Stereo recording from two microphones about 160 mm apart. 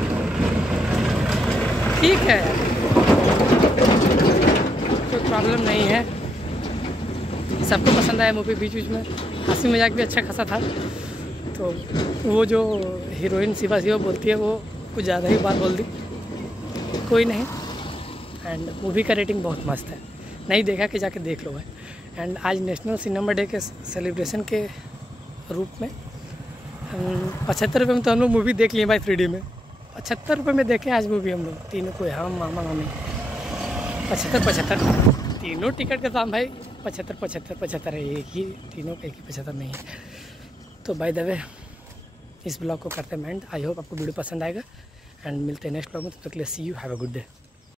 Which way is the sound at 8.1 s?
5° right (ahead or behind).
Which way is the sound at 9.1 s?
35° left (ahead or behind).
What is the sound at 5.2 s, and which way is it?
Speech, 35° left (ahead or behind).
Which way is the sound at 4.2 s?
80° left.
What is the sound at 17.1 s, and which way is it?
Speech, centre (ahead or behind).